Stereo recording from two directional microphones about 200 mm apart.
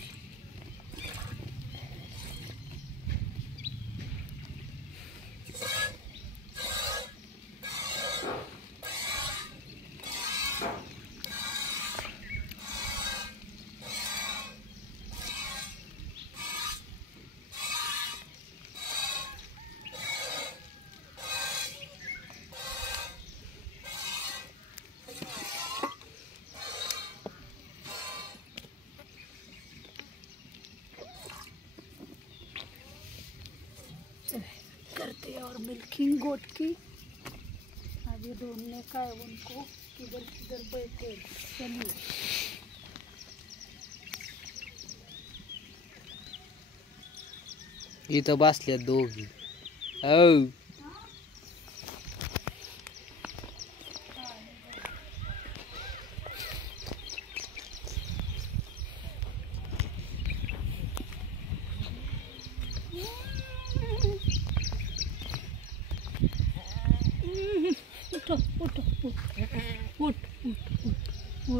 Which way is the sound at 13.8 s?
20° right (ahead or behind).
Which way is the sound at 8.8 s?
15° right (ahead or behind).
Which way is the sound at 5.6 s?
15° right (ahead or behind).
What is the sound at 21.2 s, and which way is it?
Music, 20° right (ahead or behind).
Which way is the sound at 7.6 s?
15° right (ahead or behind).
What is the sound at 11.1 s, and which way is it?
Music, 10° right (ahead or behind).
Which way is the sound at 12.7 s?
20° right (ahead or behind).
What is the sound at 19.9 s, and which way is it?
Neigh, 20° right (ahead or behind).